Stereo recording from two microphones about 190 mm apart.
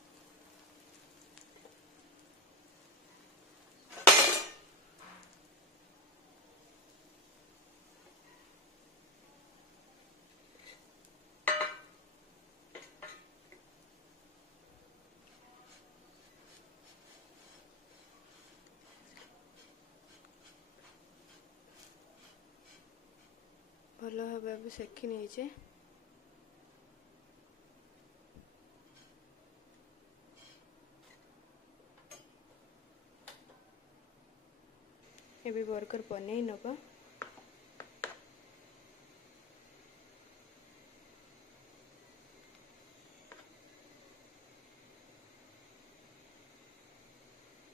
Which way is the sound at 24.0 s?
45° left (ahead or behind).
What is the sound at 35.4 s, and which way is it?
Speech, 35° left (ahead or behind).